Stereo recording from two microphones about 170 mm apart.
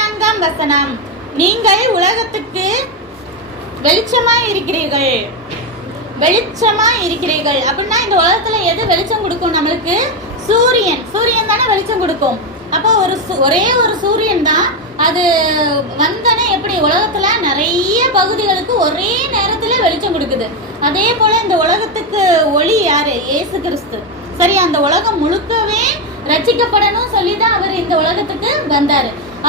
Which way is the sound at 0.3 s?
45° right (ahead or behind).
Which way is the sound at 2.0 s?
20° right (ahead or behind).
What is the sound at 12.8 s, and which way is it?
A woman's voice, 45° right (ahead or behind).